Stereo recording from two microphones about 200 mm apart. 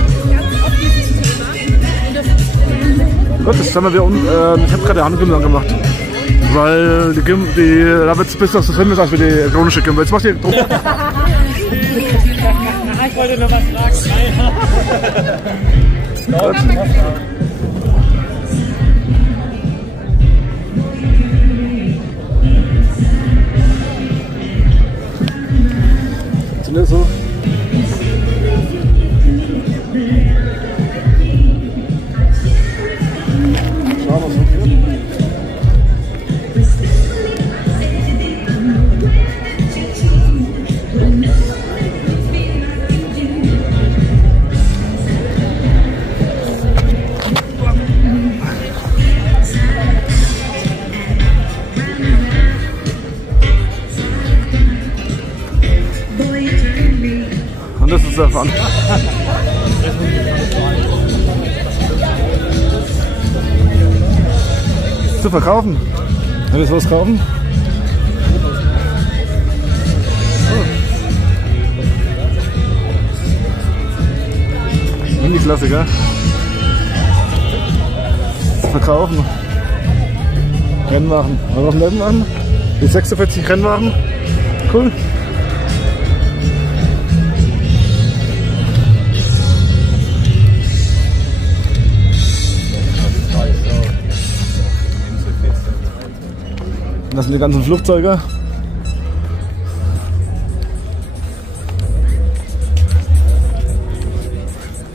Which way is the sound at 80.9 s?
25° right (ahead or behind).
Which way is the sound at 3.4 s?
15° right (ahead or behind).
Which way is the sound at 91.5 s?
60° left (ahead or behind).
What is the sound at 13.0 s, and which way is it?
Music, 45° left (ahead or behind).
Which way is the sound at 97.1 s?
20° right (ahead or behind).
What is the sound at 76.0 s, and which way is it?
Music, 50° left (ahead or behind).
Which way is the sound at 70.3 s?
55° left (ahead or behind).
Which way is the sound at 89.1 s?
10° left (ahead or behind).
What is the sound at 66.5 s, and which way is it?
Speech, 35° right (ahead or behind).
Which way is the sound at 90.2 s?
45° left (ahead or behind).